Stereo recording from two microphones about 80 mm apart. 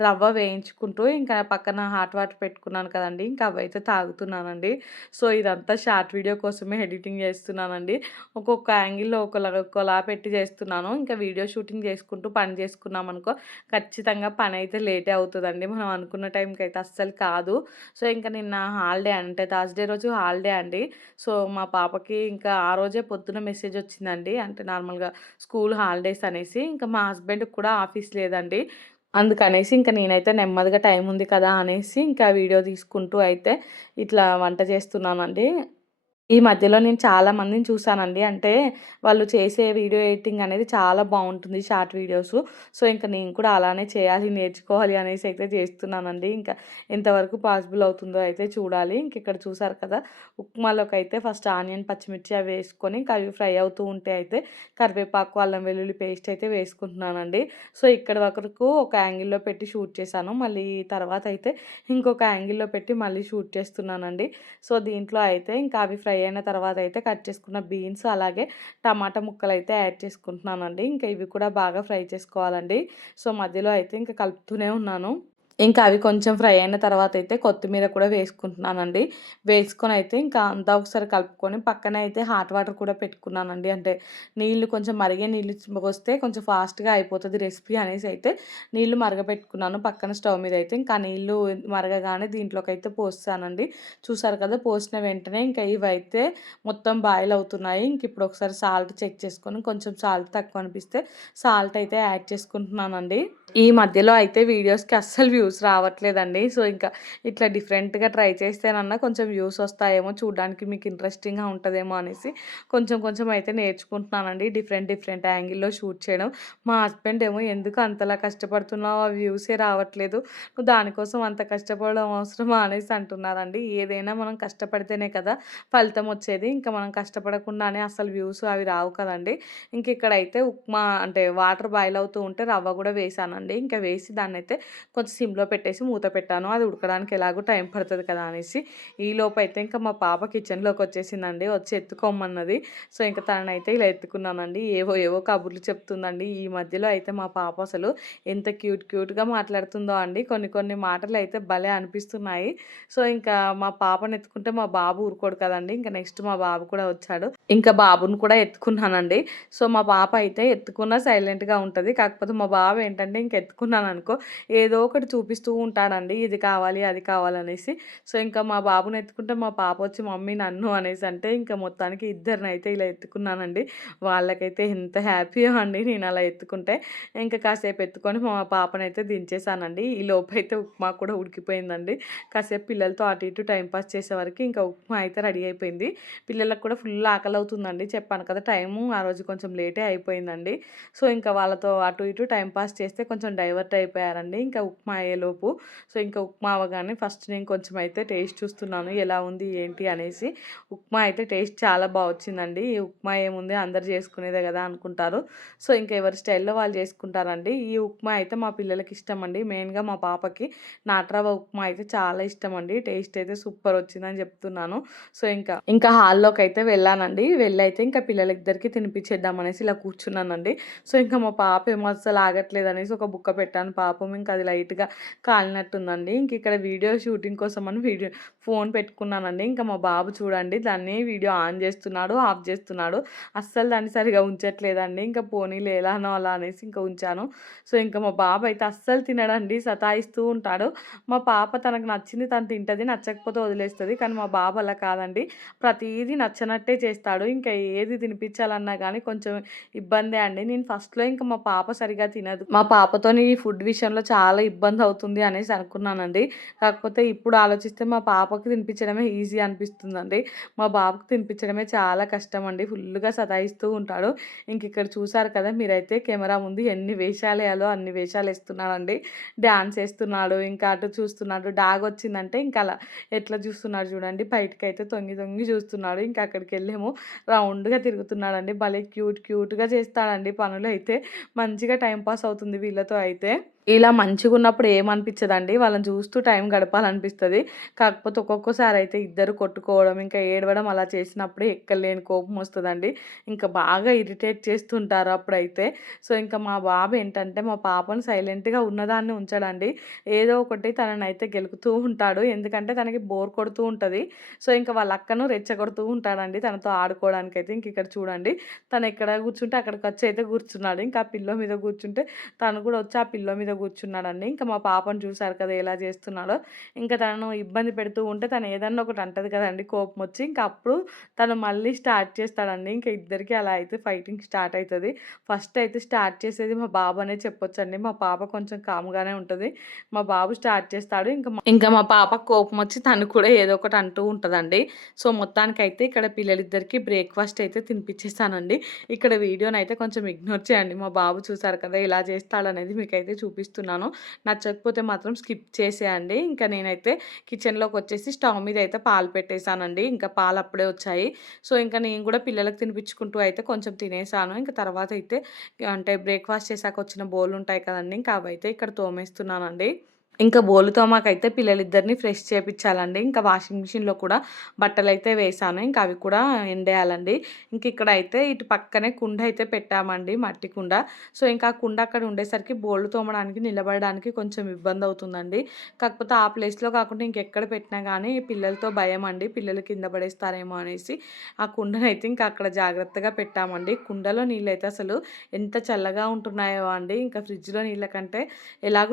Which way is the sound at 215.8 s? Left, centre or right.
Left.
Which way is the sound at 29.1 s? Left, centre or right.
Left.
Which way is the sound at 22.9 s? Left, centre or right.
Left.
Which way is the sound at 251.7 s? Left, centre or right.
Left.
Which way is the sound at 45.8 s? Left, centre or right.
Left.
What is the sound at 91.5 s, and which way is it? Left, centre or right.
A woman's voice, left.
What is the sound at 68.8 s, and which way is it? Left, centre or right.
A woman's voice, left.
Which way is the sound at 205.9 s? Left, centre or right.
Left.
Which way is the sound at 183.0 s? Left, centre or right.
Left.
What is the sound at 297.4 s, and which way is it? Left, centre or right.
Speech, left.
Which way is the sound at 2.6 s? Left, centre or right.
Left.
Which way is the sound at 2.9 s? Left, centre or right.
Left.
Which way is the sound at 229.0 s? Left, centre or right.
Left.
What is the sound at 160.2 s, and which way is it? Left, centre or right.
A woman's voice, left.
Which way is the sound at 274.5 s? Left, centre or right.
Left.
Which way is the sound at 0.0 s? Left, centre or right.
Left.